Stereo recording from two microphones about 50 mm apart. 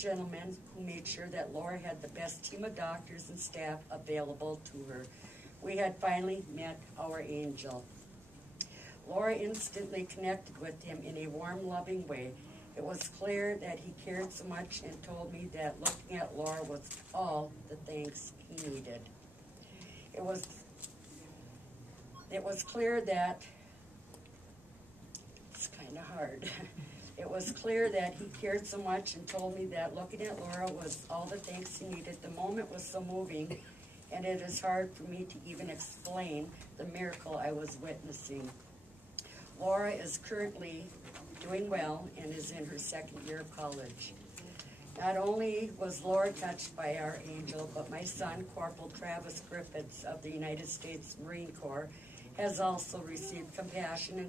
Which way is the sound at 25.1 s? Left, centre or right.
Right.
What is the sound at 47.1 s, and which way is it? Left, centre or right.
Speech, right.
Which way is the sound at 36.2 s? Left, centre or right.
Right.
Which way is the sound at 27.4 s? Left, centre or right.
Right.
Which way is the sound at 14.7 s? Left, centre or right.
Right.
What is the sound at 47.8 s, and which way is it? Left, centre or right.
Speech, right.